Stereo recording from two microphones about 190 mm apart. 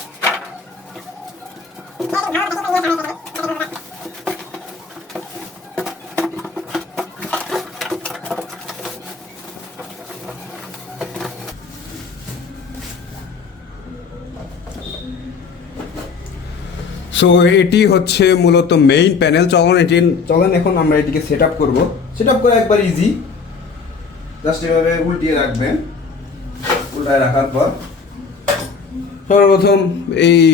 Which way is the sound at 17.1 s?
75° left (ahead or behind).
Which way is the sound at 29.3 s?
50° left (ahead or behind).